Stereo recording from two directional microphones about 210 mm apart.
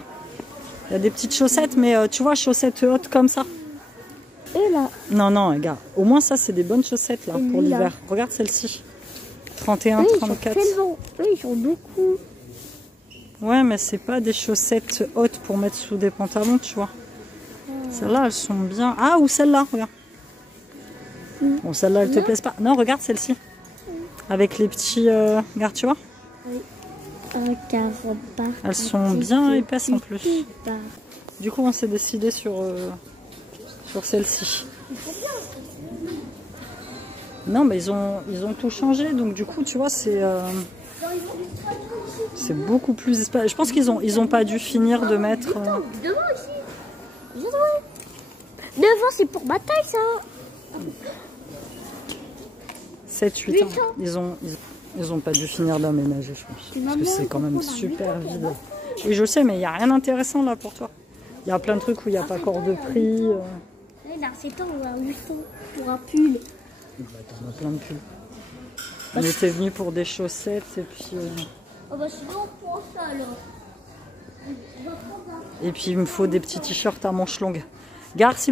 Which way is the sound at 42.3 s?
5° right (ahead or behind).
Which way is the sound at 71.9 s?
25° right (ahead or behind).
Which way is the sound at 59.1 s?
Centre (ahead or behind).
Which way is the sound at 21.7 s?
5° right (ahead or behind).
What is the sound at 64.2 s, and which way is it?
Speech, 50° left (ahead or behind).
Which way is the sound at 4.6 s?
Centre (ahead or behind).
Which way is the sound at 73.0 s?
40° right (ahead or behind).